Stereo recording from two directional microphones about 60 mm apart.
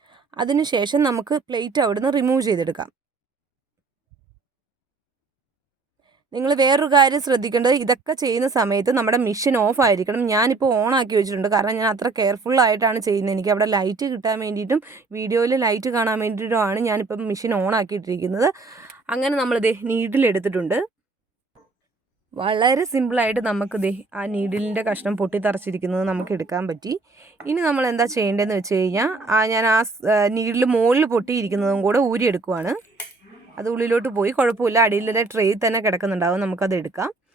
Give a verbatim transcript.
അതിനുശേഷം നമുക്ക് പ്ലേറ്റ് അവിടുന്ന് റിമൂവ് ചെയ്തെടുക്കാം. നിങ്ങൾ വേറൊരു കാര്യം ശ്രദ്ധിക്കേണ്ടത്, ഇതൊക്കെ ചെയ്യുന്ന സമയത്ത് നമ്മുടെ മെഷീൻ ഓഫ് ആയിരിക്കണം. ഞാനിപ്പോൾ ഓൺ ആക്കി വെച്ചിട്ടുണ്ട്, കാരണം ഞാൻ അത്ര കെയർഫുള്ളായിട്ടാണ് ചെയ്യുന്നത്. എനിക്ക് അവിടെ ലൈറ്റ് കിട്ടാൻ വേണ്ടിയിട്ടും വീഡിയോയിൽ ലൈറ്റ് കാണാൻ വേണ്ടിയിട്ടുമാണ് ഞാനിപ്പം മെഷീൻ ഓൺ ആക്കിയിട്ടിരിക്കുന്നത്. അങ്ങനെ നമ്മളിത് നീഡിലെടുത്തിട്ടുണ്ട്. വളരെ സിമ്പിളായിട്ട് നമുക്ക് ദേ ആ നീഡിലിൻ്റെ കഷ്ണം പൊട്ടിത്തറച്ചിരിക്കുന്നത് നമുക്ക് എടുക്കാൻ പറ്റി. ഇനി നമ്മൾ എന്താ ചെയ്യേണ്ടതെന്ന് വെച്ച് കഴിഞ്ഞാൽ ആ ഞാൻ ആ നീഡിൽ മുകളിൽ പൊട്ടിയിരിക്കുന്നതും കൂടെ ഊരിയെടുക്കുവാണ്. അത് ഉള്ളിലോട്ട് പോയി കുഴപ്പമില്ല, അടിയിലെ ട്രേ തന്നെ കിടക്കുന്നുണ്ടാവും, നമുക്കത് എടുക്കാം.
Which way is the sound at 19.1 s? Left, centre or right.
Right.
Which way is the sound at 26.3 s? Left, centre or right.
Right.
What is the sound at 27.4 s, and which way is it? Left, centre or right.
Speech, right.